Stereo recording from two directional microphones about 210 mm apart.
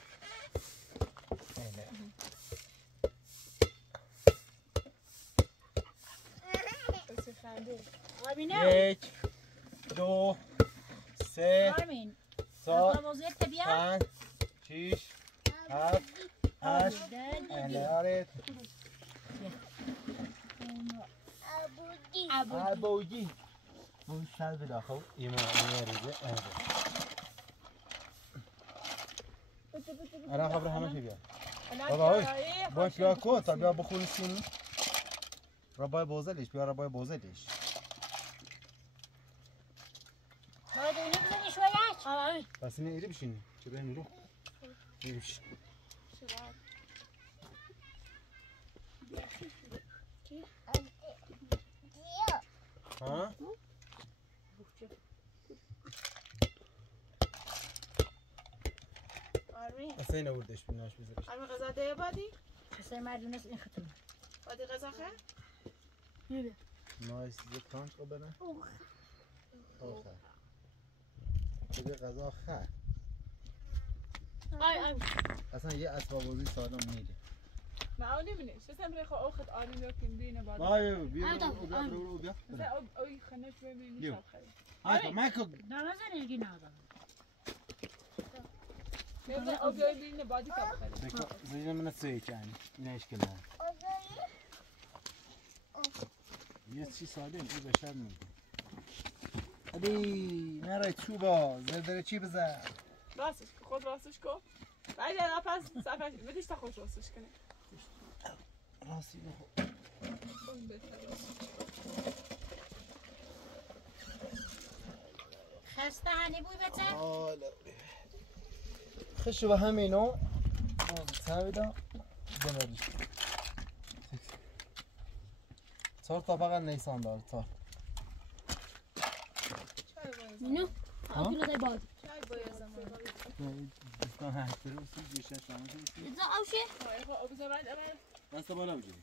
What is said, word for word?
นี่ๆیک دو سه چهار پنج شش هفت هشت آره ابوجی اون شال بداخل ایمان میارزه آره الان خبر همه چی بیا بابا باش بیا کو تا بیا بخون سین ربای بوزلیش بیا ربای بوزلیش باید اونی بزنی شویش آره بس اینه ایری بشینی چه بیا نورو ایری بشین ها اصلا اینه وردش بیناش بذارش آرمی غذا ده بادی؟ اصلا مردم است این خطور بادی غذا خواهد؟ میره نایس یک تانش رو بنه؟ اوه اوه بده غذا خواهد آی آی اصلا یه اسباب بازی سالم میره ما نمی‌نی شو سمره خو آخت آنی لکن بینه بعد آی بیا بیا بیا بیا مثلا اوی خنش ببینی شب خیلی آی ماکو نه نزنی نادم مثلا اوی بینه بعدی شب خیلی زیاد من سویچ انی نیش کلا یه چی ساده این بشر میگه ادی نرای چوبا زردره چی بزن راستش خود راستش کن بعد نه پس صفحه بدیش تا خود راستش کنی راستی نخو اون بهتر خسته هنی بوی بچه؟ آله خشو به همینو سویدا بمریش چهار تا فقط نیسان داره چهار منو؟ آبی رو دای باد چای باید زمان دوستان هشتره و سی جوشه شامل کنید بزا آوشه؟ آبی زمان اول دستا بالا بجید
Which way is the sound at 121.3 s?
10° left (ahead or behind).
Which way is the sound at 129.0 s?
5° left (ahead or behind).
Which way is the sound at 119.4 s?
25° right (ahead or behind).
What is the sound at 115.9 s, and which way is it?
Music, 25° right (ahead or behind).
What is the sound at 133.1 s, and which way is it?
Wild animals, centre (ahead or behind).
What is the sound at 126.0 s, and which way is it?
Speech, 30° left (ahead or behind).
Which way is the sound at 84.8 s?
25° right (ahead or behind).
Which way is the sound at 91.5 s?
10° right (ahead or behind).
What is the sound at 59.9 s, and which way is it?
Speech, 30° left (ahead or behind).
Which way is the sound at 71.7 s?
30° right (ahead or behind).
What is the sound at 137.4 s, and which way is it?
Speech, 40° right (ahead or behind).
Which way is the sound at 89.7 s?
25° right (ahead or behind).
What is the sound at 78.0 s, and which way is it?
Speech, 25° right (ahead or behind).